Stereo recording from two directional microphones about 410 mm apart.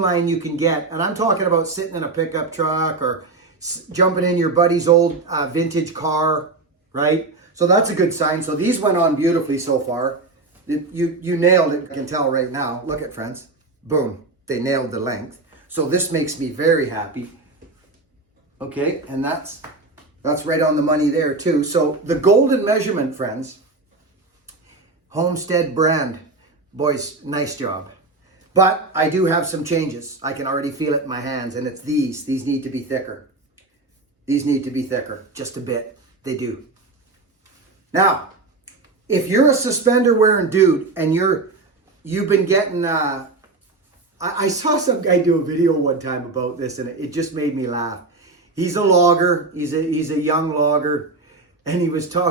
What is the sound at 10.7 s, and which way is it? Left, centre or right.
Speech, centre.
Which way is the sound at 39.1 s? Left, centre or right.
Centre.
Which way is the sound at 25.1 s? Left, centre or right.
Centre.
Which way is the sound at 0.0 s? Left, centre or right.
Centre.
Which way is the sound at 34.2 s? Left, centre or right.
Centre.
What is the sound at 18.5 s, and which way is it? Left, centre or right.
Speech, centre.